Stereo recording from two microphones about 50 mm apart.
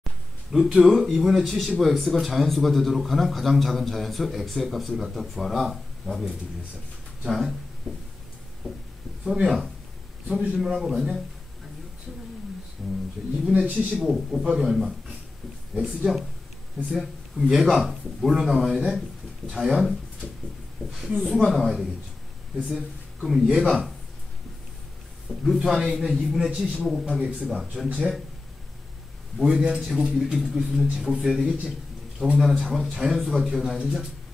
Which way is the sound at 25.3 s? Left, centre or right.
Centre.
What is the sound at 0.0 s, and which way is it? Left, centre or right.
A man's voice, centre.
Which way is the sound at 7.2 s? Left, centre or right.
Centre.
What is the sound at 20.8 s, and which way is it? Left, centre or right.
A woman's voice, centre.